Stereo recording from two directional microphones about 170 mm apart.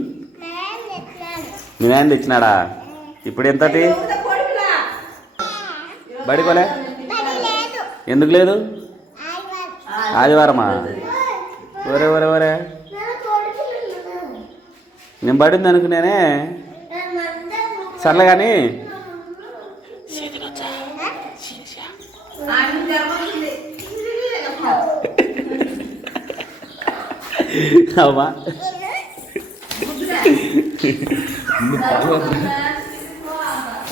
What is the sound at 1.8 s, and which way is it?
Speech, 25° left (ahead or behind).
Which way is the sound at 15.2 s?
15° left (ahead or behind).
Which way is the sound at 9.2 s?
15° left (ahead or behind).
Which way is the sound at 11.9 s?
15° left (ahead or behind).